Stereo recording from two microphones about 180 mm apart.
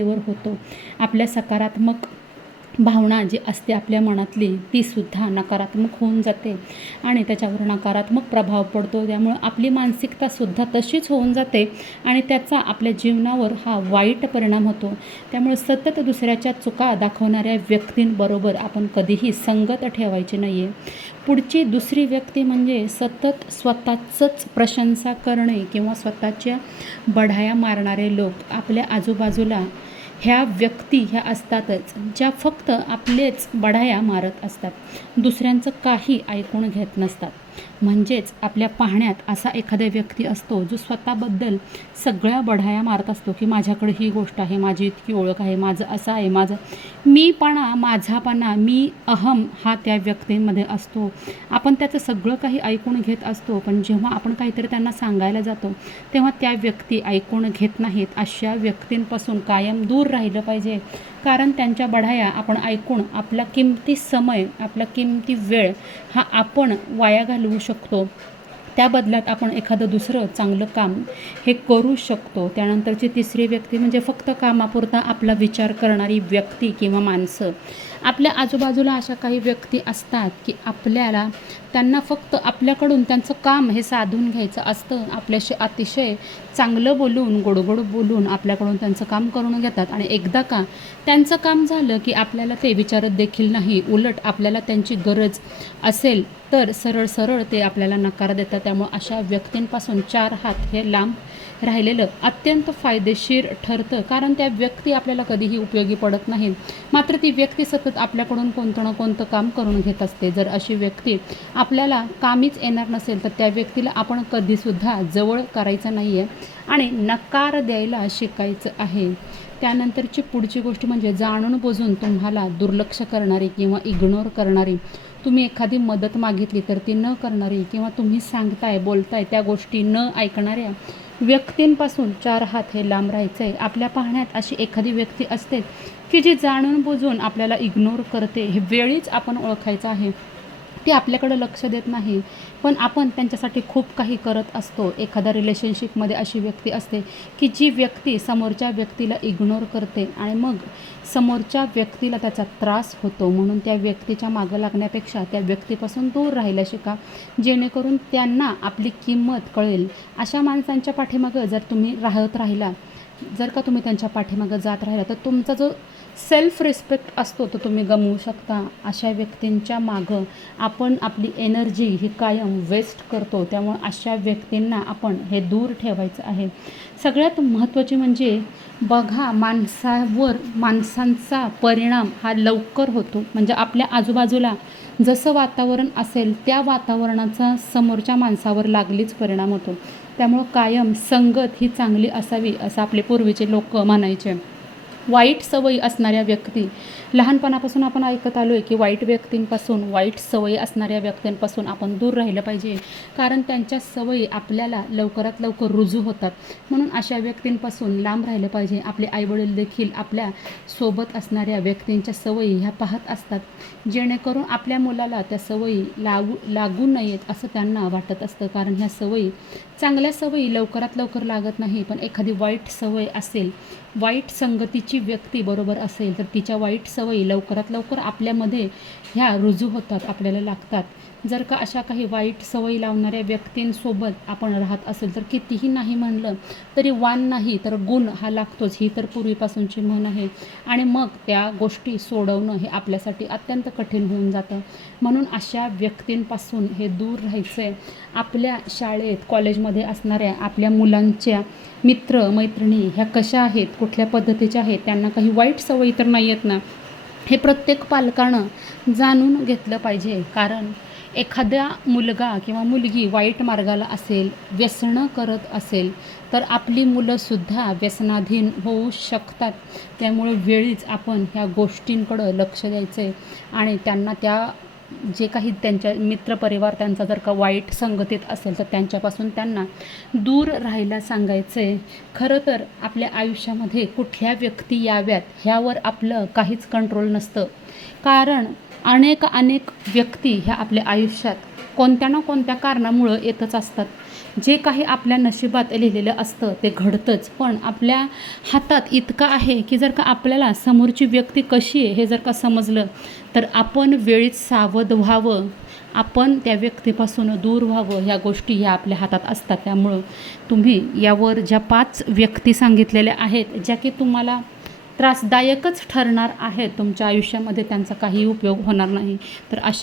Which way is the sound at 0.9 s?
35° right (ahead or behind).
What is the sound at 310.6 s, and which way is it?
Speech, 50° right (ahead or behind).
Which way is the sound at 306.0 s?
90° right.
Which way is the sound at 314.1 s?
30° right (ahead or behind).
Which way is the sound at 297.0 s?
20° right (ahead or behind).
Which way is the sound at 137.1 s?
10° left (ahead or behind).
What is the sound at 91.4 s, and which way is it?
A woman's voice, 30° left (ahead or behind).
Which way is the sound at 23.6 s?
20° left (ahead or behind).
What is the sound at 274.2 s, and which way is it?
A woman's voice, 20° left (ahead or behind).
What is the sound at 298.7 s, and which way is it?
A woman's voice, 90° right.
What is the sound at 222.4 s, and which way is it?
A woman's voice, 35° left (ahead or behind).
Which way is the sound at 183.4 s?
Centre (ahead or behind).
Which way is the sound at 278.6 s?
35° left (ahead or behind).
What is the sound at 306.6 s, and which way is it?
Speech, 40° right (ahead or behind).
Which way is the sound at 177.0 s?
5° right (ahead or behind).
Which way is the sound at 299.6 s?
40° right (ahead or behind).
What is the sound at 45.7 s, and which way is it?
Speech, 35° right (ahead or behind).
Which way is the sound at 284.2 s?
40° left (ahead or behind).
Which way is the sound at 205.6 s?
25° left (ahead or behind).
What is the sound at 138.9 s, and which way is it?
Speech, 25° left (ahead or behind).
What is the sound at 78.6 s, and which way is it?
A woman's voice, 25° left (ahead or behind).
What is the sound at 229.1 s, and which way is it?
A woman's voice, 35° left (ahead or behind).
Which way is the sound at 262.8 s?
25° left (ahead or behind).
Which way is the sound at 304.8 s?
40° right (ahead or behind).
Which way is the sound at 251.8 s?
20° left (ahead or behind).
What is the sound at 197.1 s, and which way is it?
A woman's voice, 5° right (ahead or behind).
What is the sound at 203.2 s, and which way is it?
A woman's voice, 25° left (ahead or behind).